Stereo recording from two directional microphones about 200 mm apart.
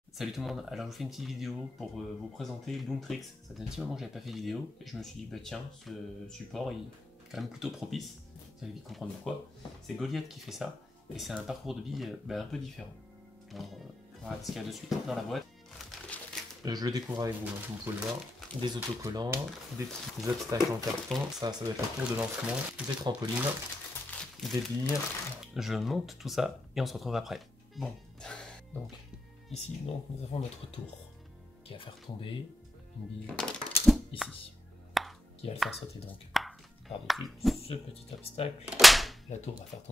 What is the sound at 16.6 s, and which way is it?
Speech, 20° right (ahead or behind).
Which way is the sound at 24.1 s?
5° left (ahead or behind).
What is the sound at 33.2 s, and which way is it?
Coin, centre (ahead or behind).